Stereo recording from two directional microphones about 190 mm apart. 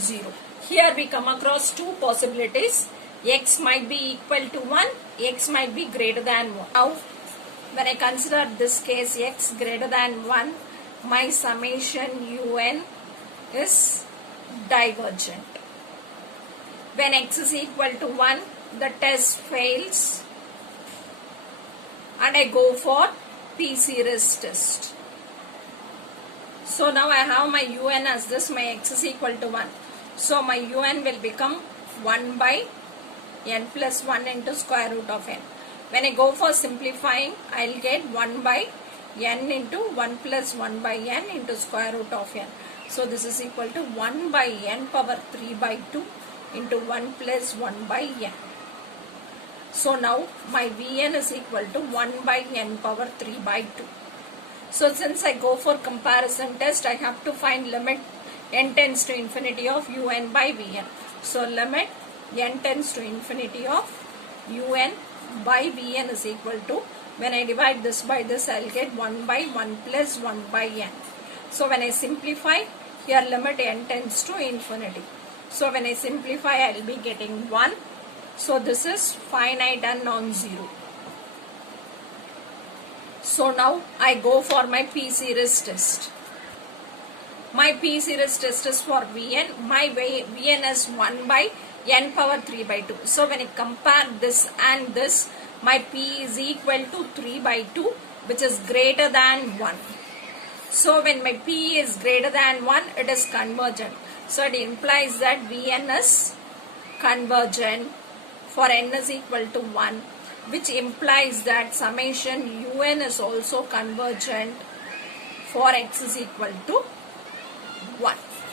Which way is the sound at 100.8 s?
50° left (ahead or behind).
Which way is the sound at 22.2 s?
45° left (ahead or behind).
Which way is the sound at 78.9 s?
55° left (ahead or behind).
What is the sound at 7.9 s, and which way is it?
A woman's voice, 45° left (ahead or behind).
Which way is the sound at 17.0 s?
50° left (ahead or behind).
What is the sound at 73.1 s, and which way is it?
A woman's voice, 50° left (ahead or behind).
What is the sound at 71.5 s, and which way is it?
A woman's voice, 50° left (ahead or behind).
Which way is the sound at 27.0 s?
50° left (ahead or behind).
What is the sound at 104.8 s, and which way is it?
A woman's voice, 50° left (ahead or behind).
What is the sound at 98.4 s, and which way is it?
A woman's voice, 50° left (ahead or behind).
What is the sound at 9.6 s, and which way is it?
A woman's voice, 45° left (ahead or behind).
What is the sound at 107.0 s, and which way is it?
A woman's voice, 50° left (ahead or behind).